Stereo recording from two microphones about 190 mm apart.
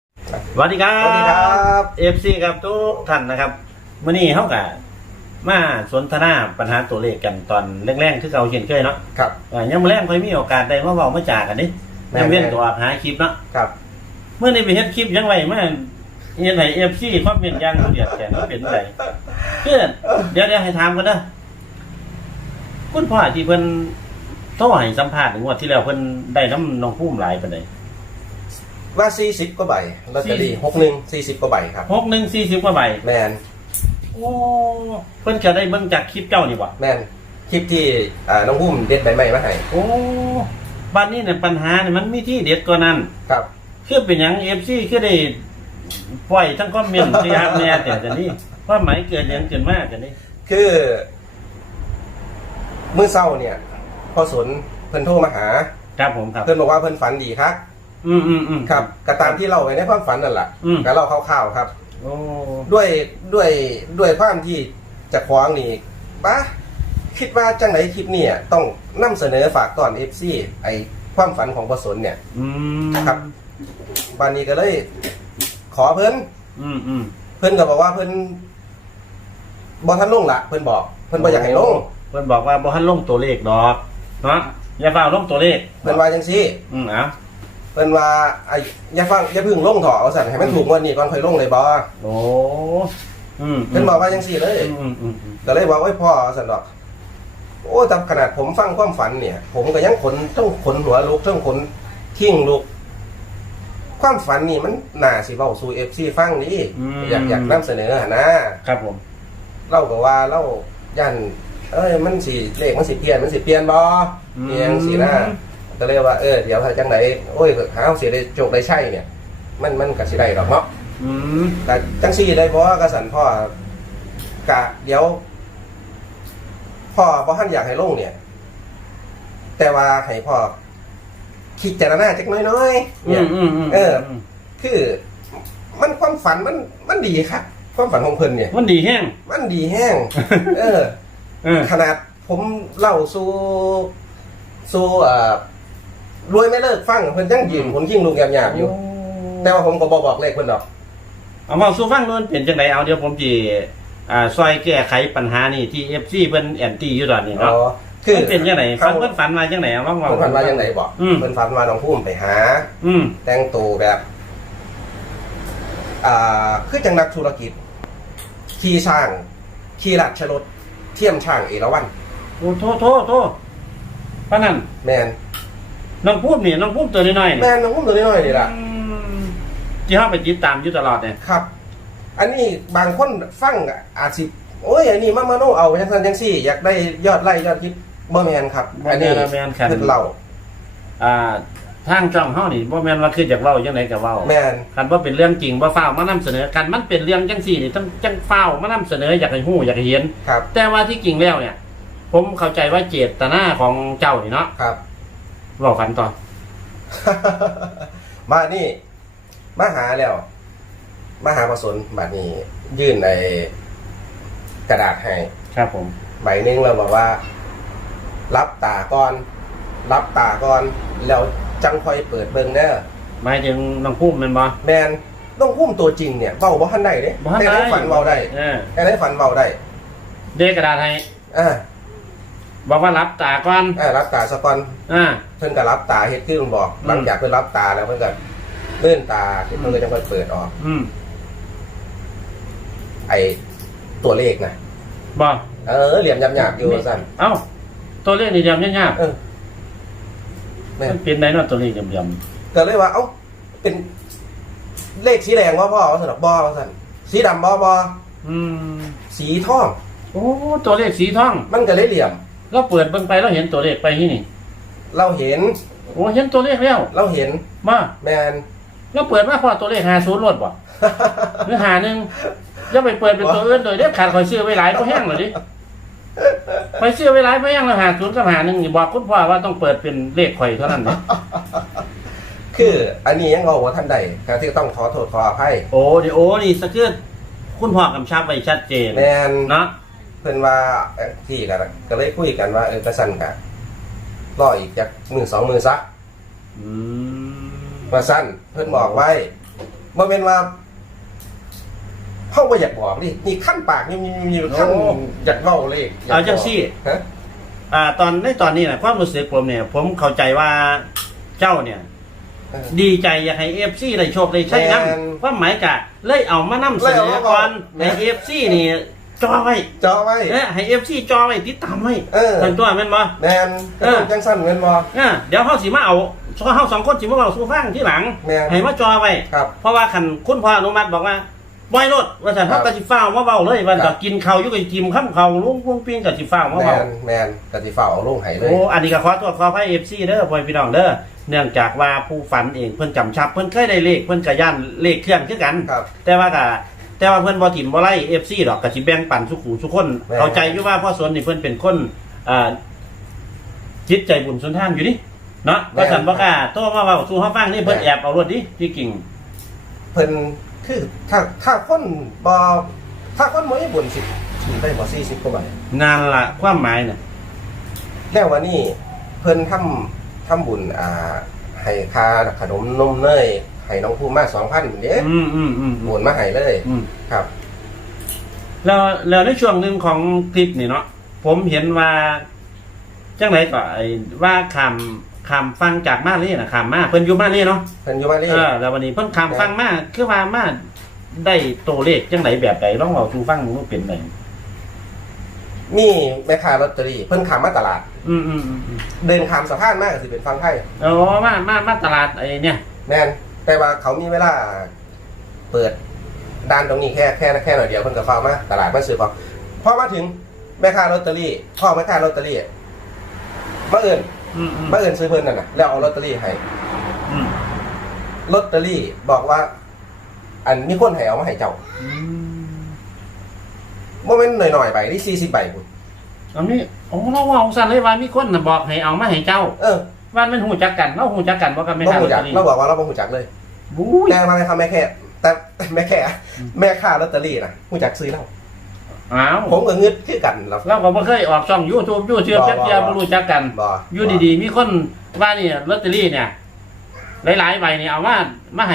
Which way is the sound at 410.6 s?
20° left (ahead or behind).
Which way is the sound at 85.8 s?
20° left (ahead or behind).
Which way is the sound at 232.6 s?
Centre (ahead or behind).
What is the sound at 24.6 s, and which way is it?
A man's voice, 5° right (ahead or behind).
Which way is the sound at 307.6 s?
5° right (ahead or behind).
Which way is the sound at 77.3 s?
15° left (ahead or behind).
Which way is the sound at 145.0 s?
20° left (ahead or behind).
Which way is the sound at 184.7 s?
20° left (ahead or behind).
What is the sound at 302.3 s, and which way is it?
A woman's voice, 15° left (ahead or behind).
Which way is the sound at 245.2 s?
Centre (ahead or behind).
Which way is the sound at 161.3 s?
15° left (ahead or behind).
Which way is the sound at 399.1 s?
15° left (ahead or behind).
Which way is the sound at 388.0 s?
15° left (ahead or behind).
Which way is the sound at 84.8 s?
5° right (ahead or behind).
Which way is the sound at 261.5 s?
15° left (ahead or behind).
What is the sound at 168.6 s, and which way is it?
Speech, 15° left (ahead or behind).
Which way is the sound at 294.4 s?
20° left (ahead or behind).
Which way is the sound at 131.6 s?
15° left (ahead or behind).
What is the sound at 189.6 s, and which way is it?
A man's voice, 15° left (ahead or behind).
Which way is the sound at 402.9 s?
15° left (ahead or behind).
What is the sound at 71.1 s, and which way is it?
Speech, 15° left (ahead or behind).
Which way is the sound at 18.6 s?
15° left (ahead or behind).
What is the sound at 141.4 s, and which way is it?
Speech, centre (ahead or behind).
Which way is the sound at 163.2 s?
15° left (ahead or behind).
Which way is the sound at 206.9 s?
20° left (ahead or behind).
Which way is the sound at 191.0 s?
5° right (ahead or behind).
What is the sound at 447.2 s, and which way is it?
Speech, 5° right (ahead or behind).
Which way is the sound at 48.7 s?
5° right (ahead or behind).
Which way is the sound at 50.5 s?
15° left (ahead or behind).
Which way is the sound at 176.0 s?
Centre (ahead or behind).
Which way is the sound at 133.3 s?
5° right (ahead or behind).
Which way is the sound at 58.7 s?
15° left (ahead or behind).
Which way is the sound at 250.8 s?
15° left (ahead or behind).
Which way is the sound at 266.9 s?
15° left (ahead or behind).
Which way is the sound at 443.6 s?
15° left (ahead or behind).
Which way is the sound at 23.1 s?
Centre (ahead or behind).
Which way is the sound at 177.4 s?
15° left (ahead or behind).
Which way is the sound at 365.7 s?
5° right (ahead or behind).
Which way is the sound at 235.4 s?
15° left (ahead or behind).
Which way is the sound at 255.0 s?
20° left (ahead or behind).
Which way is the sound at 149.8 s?
15° left (ahead or behind).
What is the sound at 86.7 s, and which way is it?
Speech, 5° right (ahead or behind).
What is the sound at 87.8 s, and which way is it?
Speech, 15° left (ahead or behind).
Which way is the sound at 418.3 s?
15° left (ahead or behind).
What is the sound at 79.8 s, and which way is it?
Speech, 15° left (ahead or behind).